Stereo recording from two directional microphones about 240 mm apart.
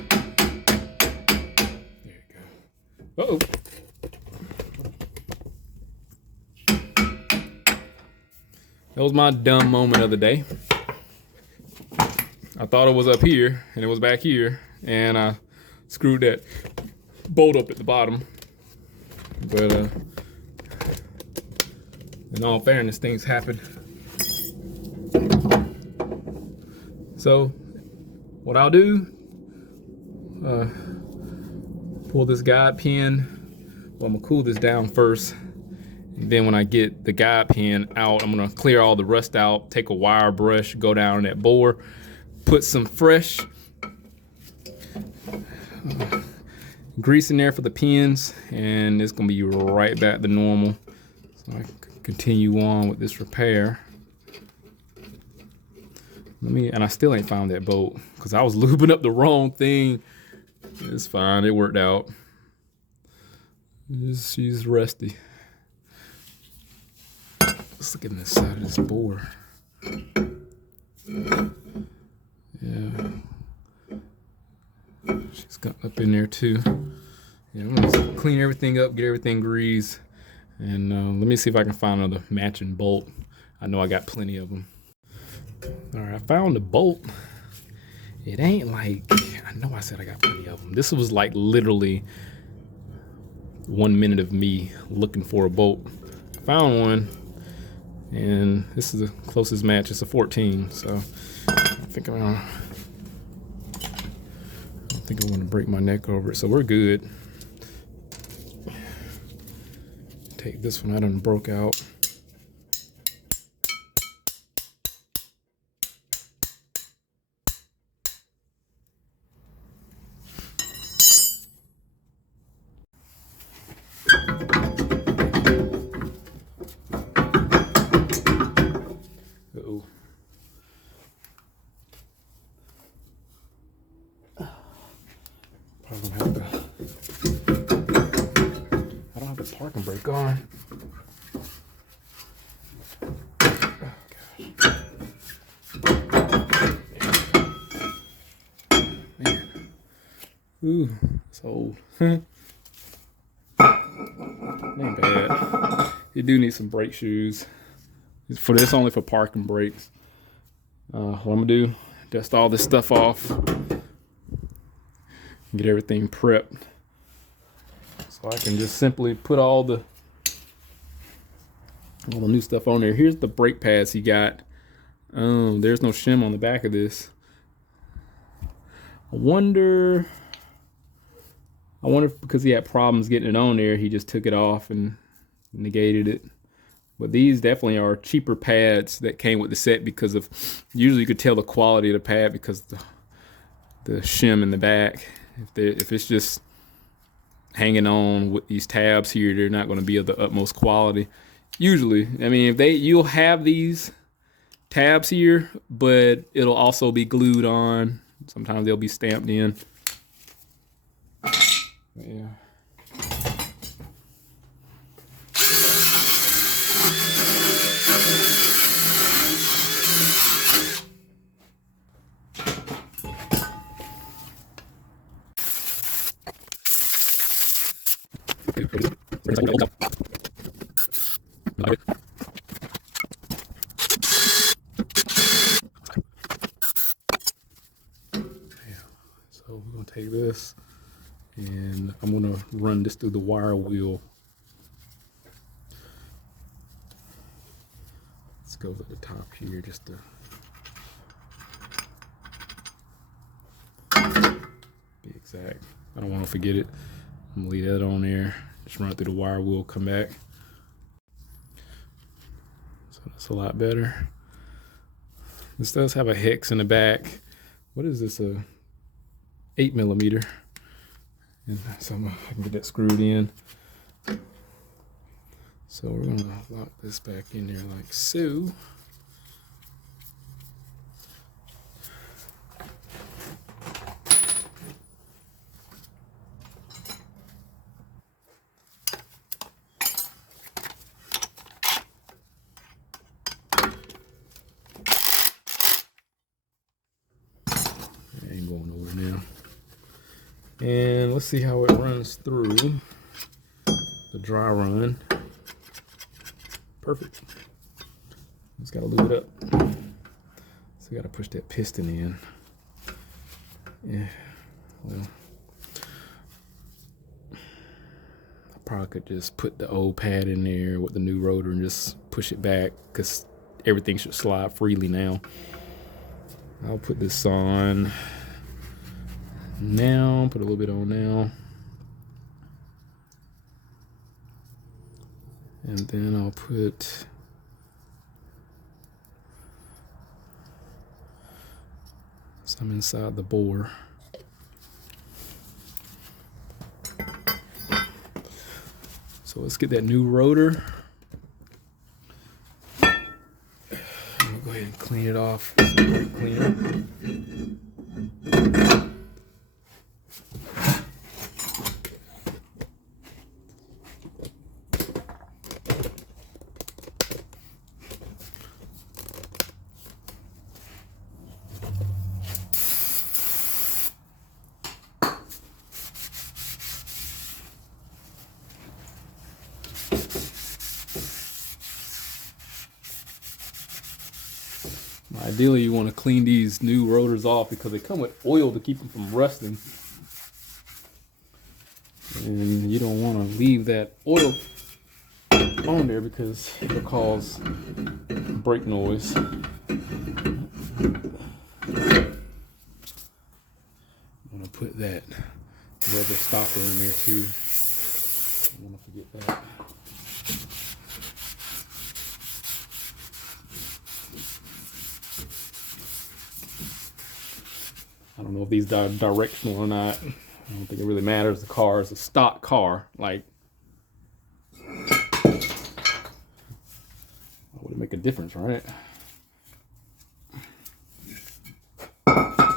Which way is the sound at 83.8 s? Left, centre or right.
Left.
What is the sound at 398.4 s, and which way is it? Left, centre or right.
Speech, centre.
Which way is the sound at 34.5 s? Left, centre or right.
Left.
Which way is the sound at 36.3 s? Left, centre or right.
Left.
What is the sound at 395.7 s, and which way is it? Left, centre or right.
Speech, centre.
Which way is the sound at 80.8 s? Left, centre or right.
Left.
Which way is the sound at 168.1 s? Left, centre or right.
Centre.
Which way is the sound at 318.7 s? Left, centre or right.
Left.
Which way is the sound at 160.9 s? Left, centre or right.
Left.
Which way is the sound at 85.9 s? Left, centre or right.
Left.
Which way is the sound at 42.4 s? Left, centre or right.
Left.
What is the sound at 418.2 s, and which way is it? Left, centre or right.
Speech, left.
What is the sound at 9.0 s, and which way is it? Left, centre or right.
Speech, left.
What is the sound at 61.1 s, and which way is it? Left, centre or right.
Speech, left.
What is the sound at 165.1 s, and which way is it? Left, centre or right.
Speech, left.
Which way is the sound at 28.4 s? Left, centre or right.
Left.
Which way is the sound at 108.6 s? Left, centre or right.
Left.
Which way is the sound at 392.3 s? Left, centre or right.
Left.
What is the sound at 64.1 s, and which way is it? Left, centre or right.
Speech, left.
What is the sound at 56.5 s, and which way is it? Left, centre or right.
Speech, left.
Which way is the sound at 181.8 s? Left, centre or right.
Left.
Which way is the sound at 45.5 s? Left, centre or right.
Left.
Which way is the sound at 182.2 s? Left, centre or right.
Left.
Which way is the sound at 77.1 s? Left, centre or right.
Left.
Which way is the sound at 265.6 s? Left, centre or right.
Left.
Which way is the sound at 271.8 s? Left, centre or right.
Left.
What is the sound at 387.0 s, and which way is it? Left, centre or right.
Speech, left.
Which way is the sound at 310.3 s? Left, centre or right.
Left.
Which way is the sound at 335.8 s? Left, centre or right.
Left.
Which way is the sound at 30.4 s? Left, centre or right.
Left.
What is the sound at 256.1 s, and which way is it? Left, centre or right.
Speech, left.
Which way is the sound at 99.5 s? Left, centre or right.
Left.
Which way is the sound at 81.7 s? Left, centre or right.
Left.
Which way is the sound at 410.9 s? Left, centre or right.
Centre.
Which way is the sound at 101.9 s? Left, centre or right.
Left.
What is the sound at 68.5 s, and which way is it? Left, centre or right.
Speech, left.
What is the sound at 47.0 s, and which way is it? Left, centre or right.
Speech, left.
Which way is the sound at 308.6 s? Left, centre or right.
Left.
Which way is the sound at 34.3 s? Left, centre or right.
Left.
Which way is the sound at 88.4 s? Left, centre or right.
Left.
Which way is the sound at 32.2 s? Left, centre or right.
Left.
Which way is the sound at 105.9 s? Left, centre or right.
Left.